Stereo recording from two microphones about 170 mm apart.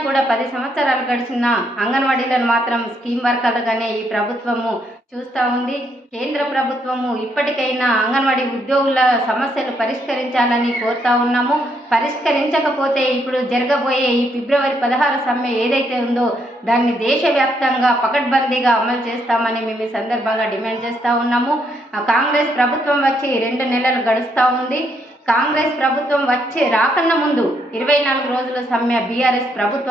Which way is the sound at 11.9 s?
Centre (ahead or behind).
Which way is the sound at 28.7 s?
5° left (ahead or behind).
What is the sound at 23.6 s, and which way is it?
A woman's voice, 10° left (ahead or behind).